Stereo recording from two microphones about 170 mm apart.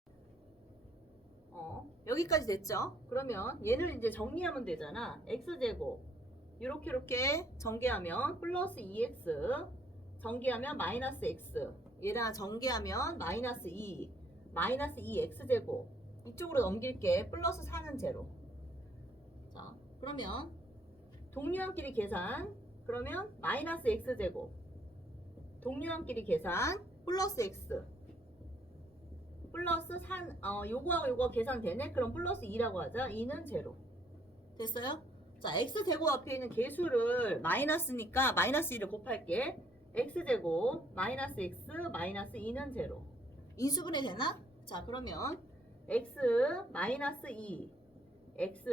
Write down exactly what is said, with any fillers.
어, 여기까지 됐죠? 그러면 얘를 이제 정리하면 되잖아. x제곱 이렇게 이렇게 전개하면 플러스 이 엑스 전개하면 마이너스 x 얘랑 전개하면 마이너스 이 마이너스 이 엑스제곱 이쪽으로 넘길게. 플러스 사는 제로. 자, 그러면 동류함끼리 계산. 그러면 마이너스 x제곱 동류함끼리 계산 플러스 x 플러스 산, 어, 요거하고 요거 계산되네? 그럼 플러스 이라고 하자. 이는 제로. 됐어요? 자, x제곱 앞에 있는 개수를 마이너스니까 마이너스 이를 곱할게. x제곱 마이너스 x 마이너스 이는 제로. 인수분해 되나? 자, 그러면 x 마이너스 이 x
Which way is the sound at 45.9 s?
5° left (ahead or behind).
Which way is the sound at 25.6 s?
10° left (ahead or behind).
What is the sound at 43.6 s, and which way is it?
A woman's voice, 20° left (ahead or behind).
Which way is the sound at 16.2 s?
15° left (ahead or behind).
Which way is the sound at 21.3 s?
10° left (ahead or behind).